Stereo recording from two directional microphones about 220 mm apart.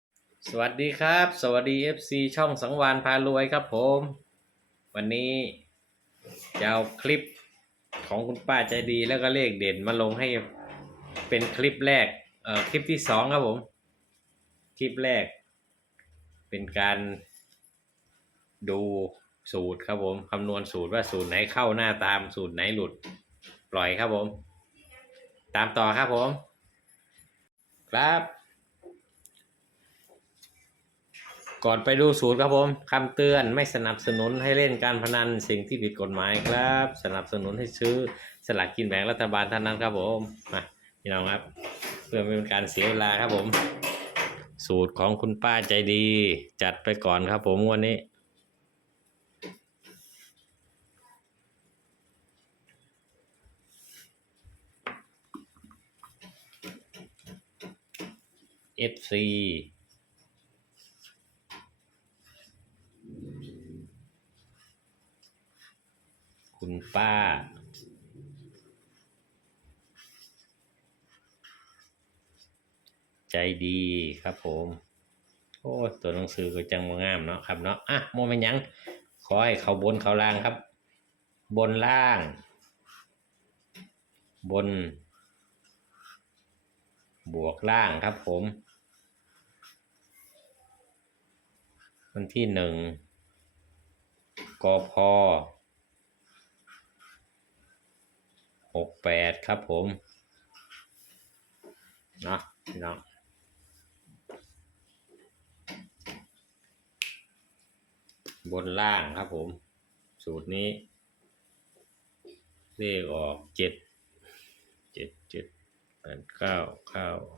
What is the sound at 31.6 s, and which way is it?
Speech, 20° right (ahead or behind).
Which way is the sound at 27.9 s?
15° right (ahead or behind).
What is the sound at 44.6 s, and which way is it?
Speech, 40° right (ahead or behind).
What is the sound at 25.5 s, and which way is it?
Speech, 5° right (ahead or behind).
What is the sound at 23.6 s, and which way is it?
Speech, centre (ahead or behind).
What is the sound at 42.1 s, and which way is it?
Speech, 40° right (ahead or behind).